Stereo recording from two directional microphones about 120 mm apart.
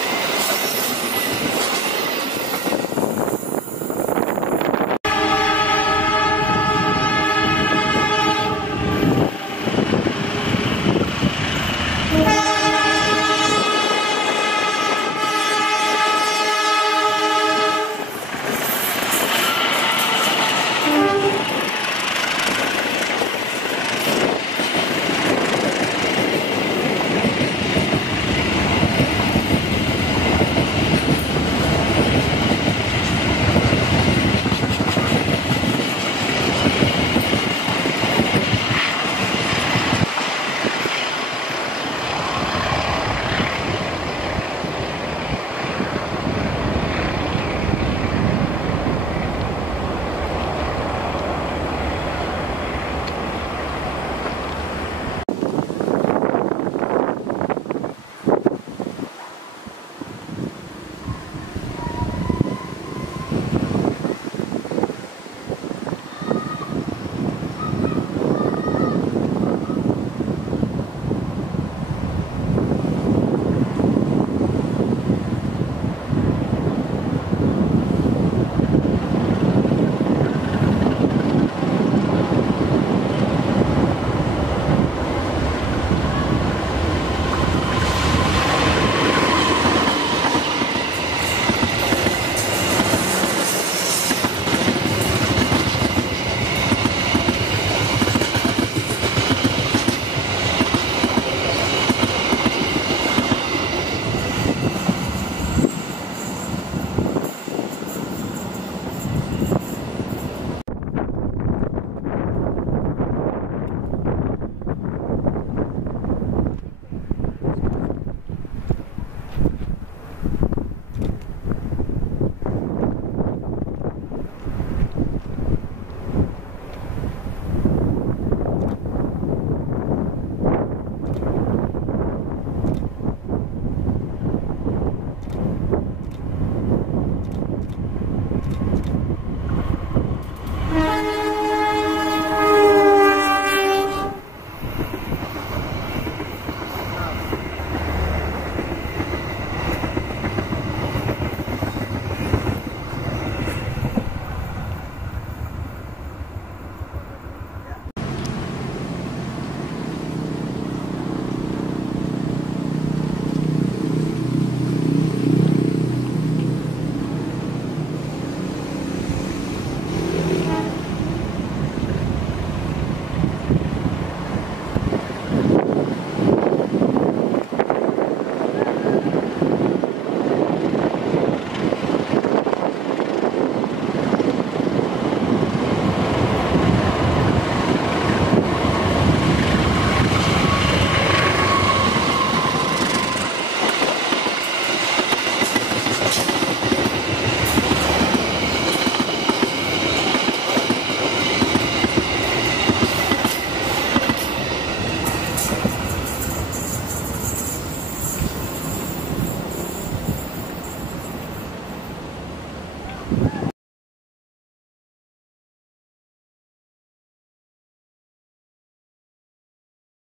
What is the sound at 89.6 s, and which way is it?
Train, 30° right (ahead or behind).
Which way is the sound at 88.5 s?
10° right (ahead or behind).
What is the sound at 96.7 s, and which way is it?
Train, 40° right (ahead or behind).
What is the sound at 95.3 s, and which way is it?
Vehicle, 40° right (ahead or behind).